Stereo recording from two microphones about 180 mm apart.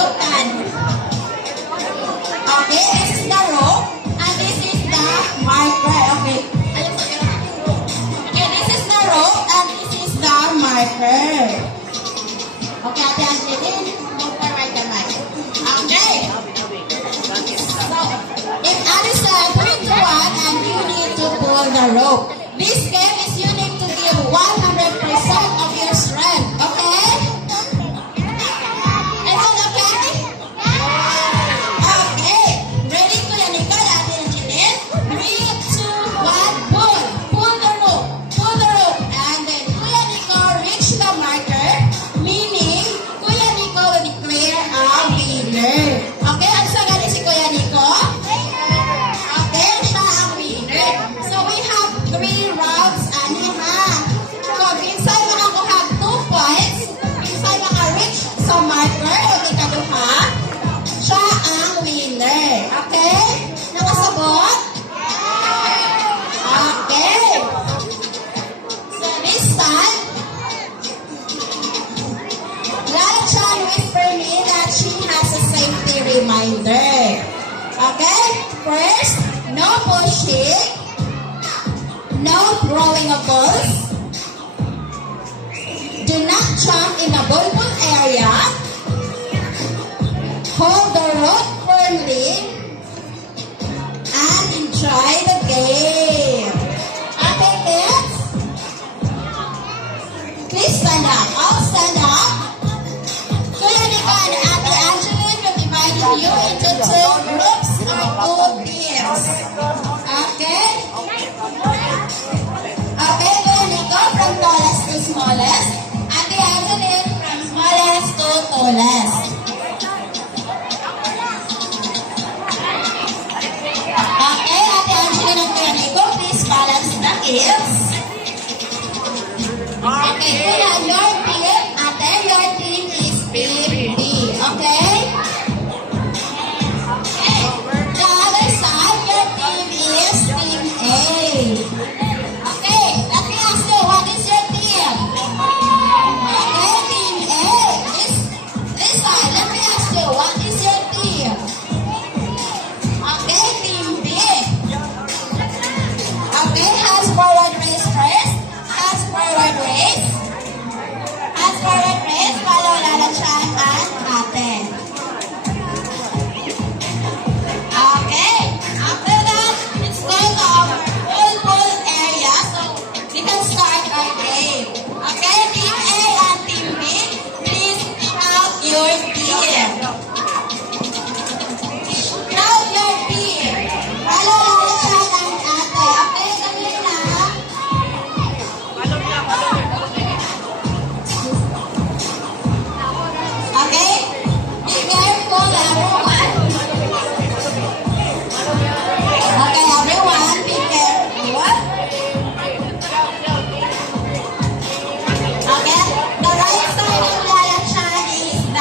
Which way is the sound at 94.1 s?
80° right.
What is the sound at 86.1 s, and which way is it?
Music, 80° right.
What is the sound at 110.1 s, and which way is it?
Music, 65° right (ahead or behind).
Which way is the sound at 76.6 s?
85° right.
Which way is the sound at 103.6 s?
75° right (ahead or behind).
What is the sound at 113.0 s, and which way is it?
Music, 85° right.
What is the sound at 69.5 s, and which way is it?
Children playing, 90° right.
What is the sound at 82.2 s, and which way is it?
Speech, 85° right.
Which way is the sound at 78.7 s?
90° right.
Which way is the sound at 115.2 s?
55° right (ahead or behind).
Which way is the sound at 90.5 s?
80° right.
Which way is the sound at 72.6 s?
90° right.